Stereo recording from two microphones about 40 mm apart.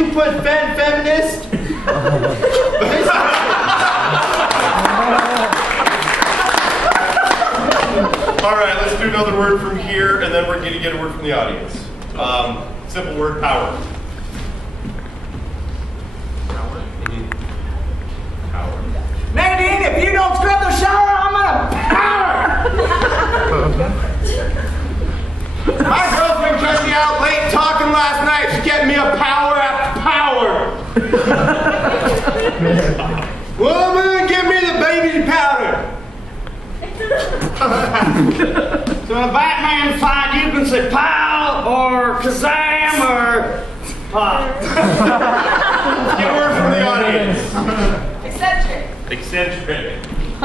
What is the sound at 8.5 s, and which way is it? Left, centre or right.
Speech, centre.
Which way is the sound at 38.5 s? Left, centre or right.
Right.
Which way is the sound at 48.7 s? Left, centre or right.
Centre.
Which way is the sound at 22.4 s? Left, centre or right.
Right.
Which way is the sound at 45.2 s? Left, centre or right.
Right.